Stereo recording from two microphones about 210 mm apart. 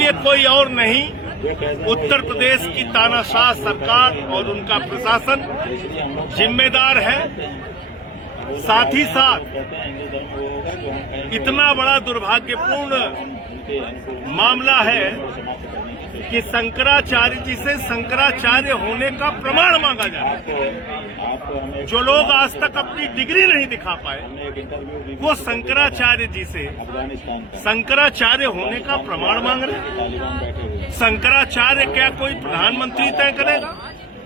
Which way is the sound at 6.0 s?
50° left (ahead or behind).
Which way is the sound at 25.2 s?
10° left (ahead or behind).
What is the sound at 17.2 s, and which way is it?
A man's voice, 10° left (ahead or behind).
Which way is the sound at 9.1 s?
15° left (ahead or behind).